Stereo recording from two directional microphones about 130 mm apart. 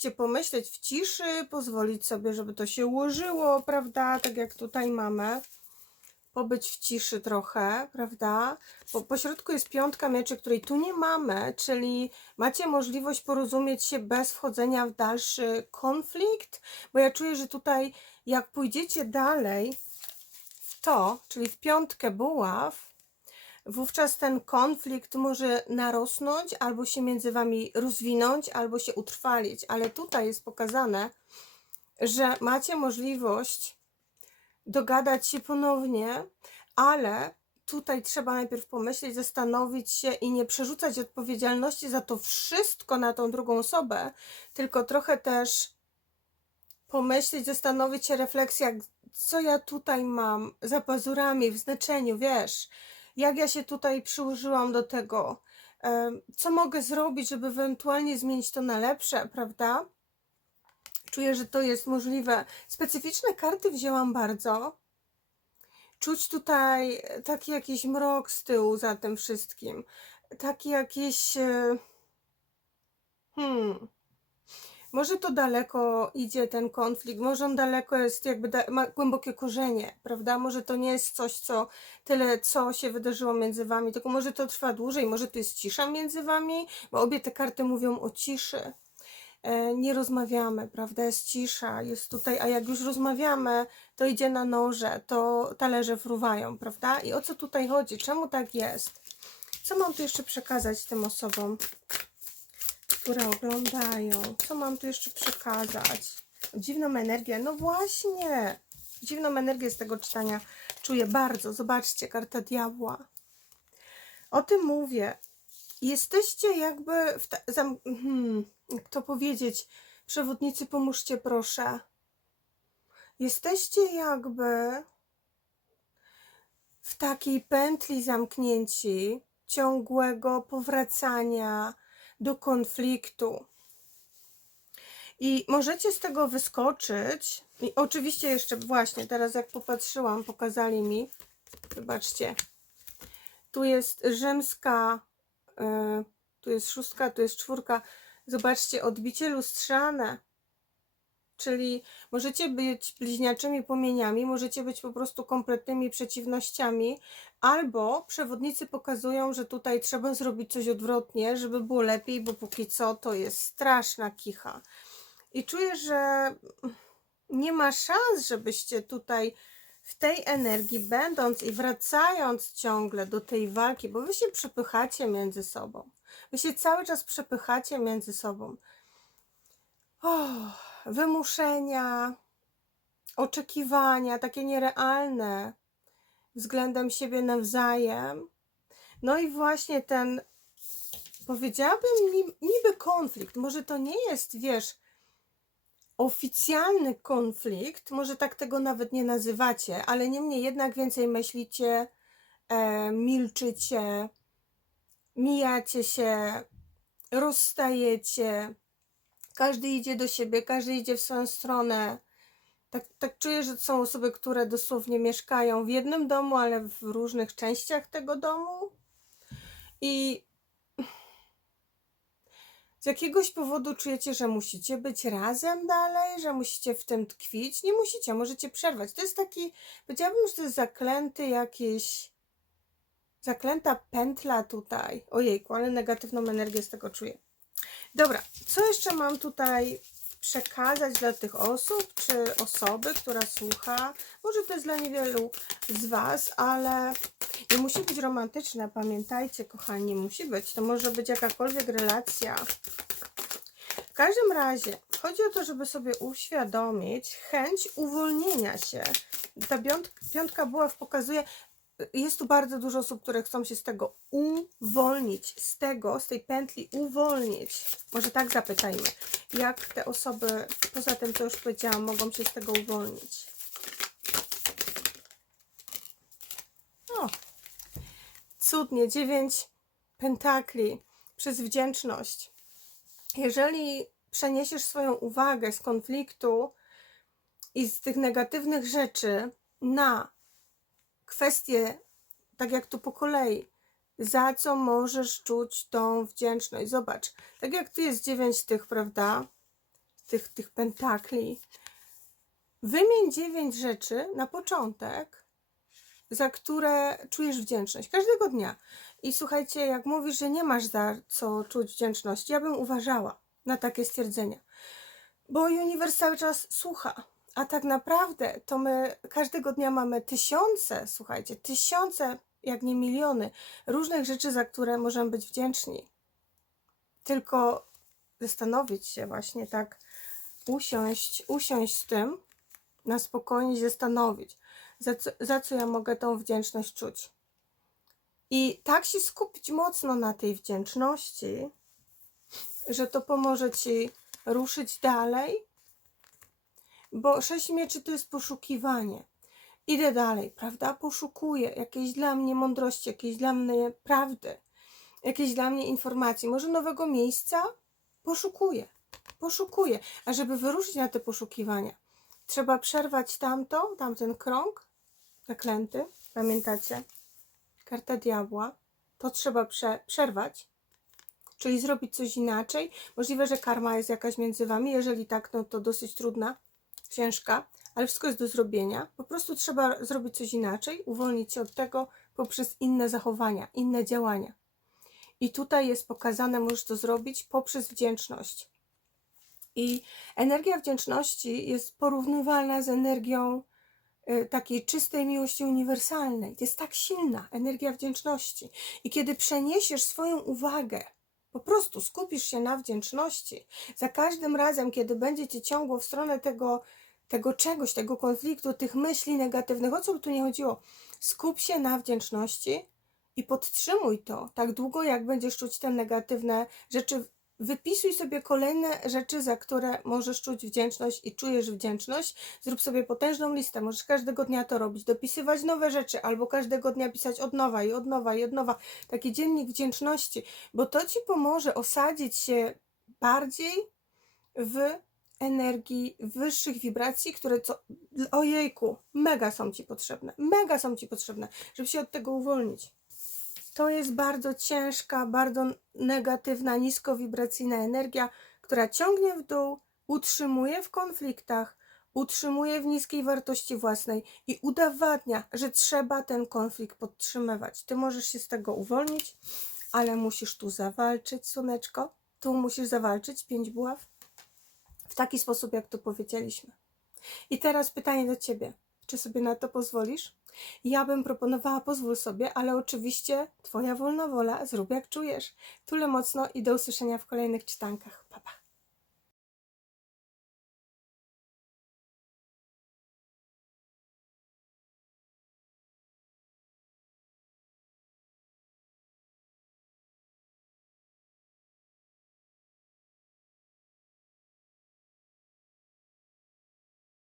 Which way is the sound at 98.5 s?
15° left (ahead or behind).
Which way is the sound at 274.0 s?
15° right (ahead or behind).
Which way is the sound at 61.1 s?
25° left (ahead or behind).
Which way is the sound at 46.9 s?
25° left (ahead or behind).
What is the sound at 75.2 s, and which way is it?
Speech, 30° left (ahead or behind).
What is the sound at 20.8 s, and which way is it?
Speech, 25° left (ahead or behind).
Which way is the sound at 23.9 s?
25° left (ahead or behind).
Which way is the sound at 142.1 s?
20° left (ahead or behind).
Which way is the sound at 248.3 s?
10° left (ahead or behind).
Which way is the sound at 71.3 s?
25° left (ahead or behind).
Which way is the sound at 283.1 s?
30° left (ahead or behind).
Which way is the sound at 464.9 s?
30° left (ahead or behind).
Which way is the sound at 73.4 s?
40° left (ahead or behind).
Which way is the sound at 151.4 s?
25° left (ahead or behind).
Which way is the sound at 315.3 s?
25° left (ahead or behind).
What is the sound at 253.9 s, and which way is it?
Speech, 20° left (ahead or behind).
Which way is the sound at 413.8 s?
25° left (ahead or behind).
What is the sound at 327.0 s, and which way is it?
Speech, 25° left (ahead or behind).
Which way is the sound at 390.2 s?
30° left (ahead or behind).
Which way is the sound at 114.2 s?
25° left (ahead or behind).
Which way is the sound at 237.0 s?
20° left (ahead or behind).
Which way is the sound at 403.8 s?
30° left (ahead or behind).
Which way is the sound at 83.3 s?
40° left (ahead or behind).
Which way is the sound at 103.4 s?
30° left (ahead or behind).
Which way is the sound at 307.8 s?
25° left (ahead or behind).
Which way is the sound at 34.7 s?
25° left (ahead or behind).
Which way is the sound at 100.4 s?
30° left (ahead or behind).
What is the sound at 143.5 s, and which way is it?
Speech, 20° left (ahead or behind).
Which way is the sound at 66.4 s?
30° left (ahead or behind).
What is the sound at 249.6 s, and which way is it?
Speech, 20° left (ahead or behind).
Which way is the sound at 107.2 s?
25° left (ahead or behind).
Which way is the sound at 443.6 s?
30° left (ahead or behind).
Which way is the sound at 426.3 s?
30° left (ahead or behind).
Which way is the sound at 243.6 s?
20° left (ahead or behind).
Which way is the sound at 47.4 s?
25° left (ahead or behind).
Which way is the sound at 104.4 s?
20° left (ahead or behind).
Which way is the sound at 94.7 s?
20° left (ahead or behind).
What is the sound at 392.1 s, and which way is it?
Speech, 30° left (ahead or behind).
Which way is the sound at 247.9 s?
20° left (ahead or behind).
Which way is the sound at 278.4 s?
20° left (ahead or behind).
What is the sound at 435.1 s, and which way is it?
Speech, 30° left (ahead or behind).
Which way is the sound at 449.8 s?
25° left (ahead or behind).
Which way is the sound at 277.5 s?
5° right (ahead or behind).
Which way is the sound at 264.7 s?
15° left (ahead or behind).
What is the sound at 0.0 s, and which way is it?
Speech, 20° left (ahead or behind).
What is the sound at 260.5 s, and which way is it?
Speech, 20° left (ahead or behind).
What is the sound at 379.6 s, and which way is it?
Speech, 20° left (ahead or behind).